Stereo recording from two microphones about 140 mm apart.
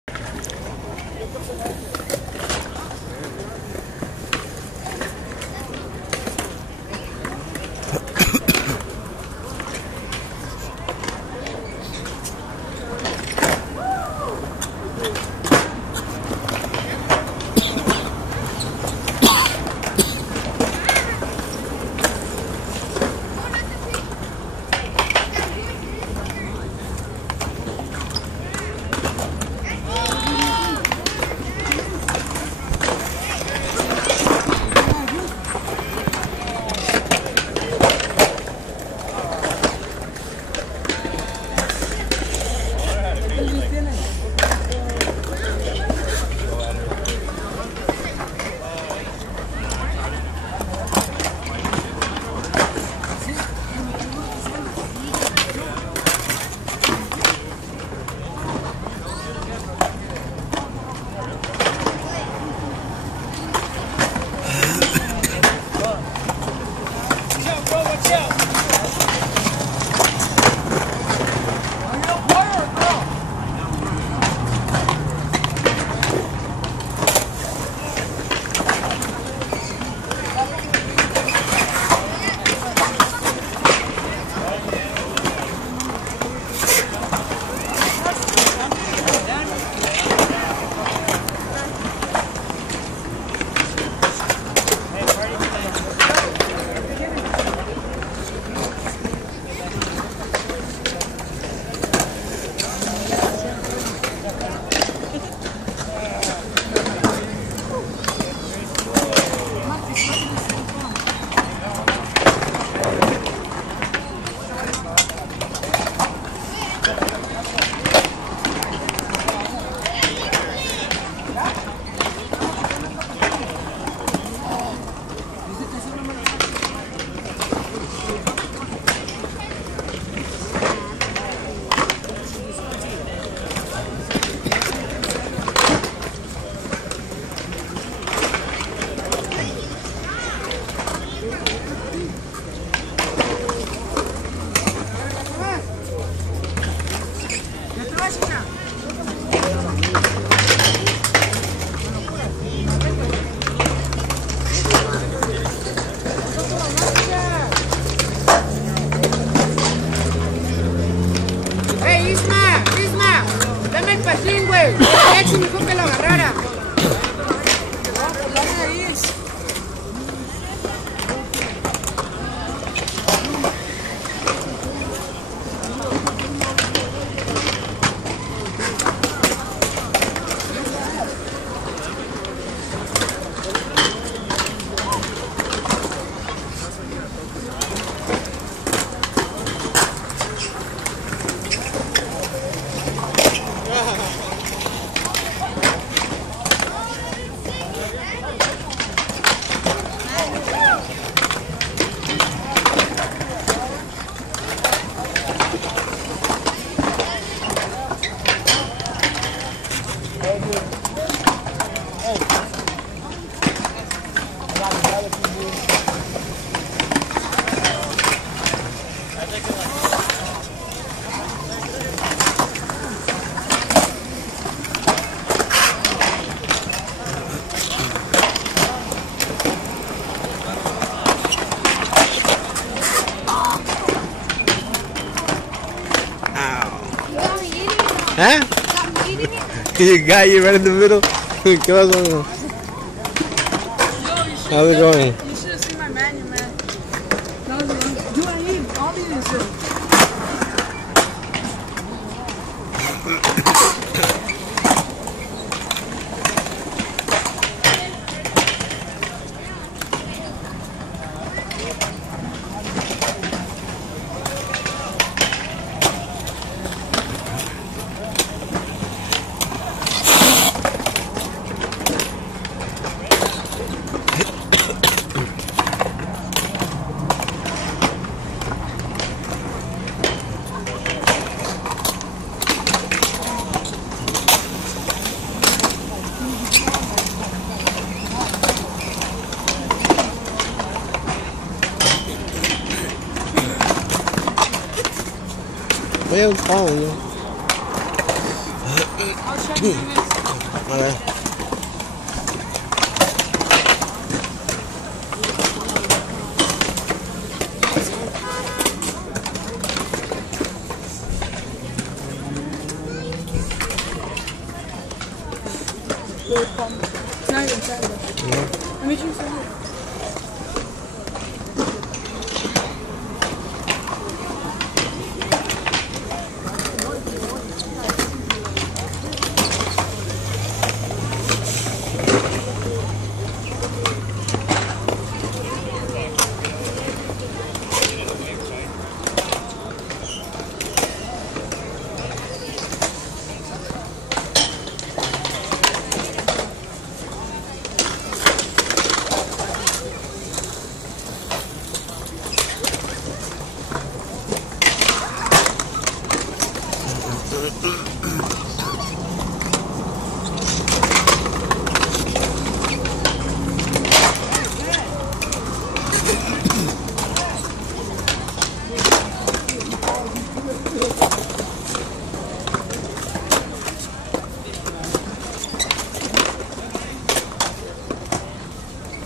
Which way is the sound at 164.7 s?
45° left (ahead or behind).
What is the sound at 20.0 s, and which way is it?
Vehicle, 30° left (ahead or behind).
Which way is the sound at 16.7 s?
60° left (ahead or behind).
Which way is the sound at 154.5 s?
60° left (ahead or behind).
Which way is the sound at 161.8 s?
10° left (ahead or behind).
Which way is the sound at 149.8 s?
65° left (ahead or behind).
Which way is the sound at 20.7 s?
50° left (ahead or behind).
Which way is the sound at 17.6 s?
40° left (ahead or behind).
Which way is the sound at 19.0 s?
40° left (ahead or behind).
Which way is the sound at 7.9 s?
25° left (ahead or behind).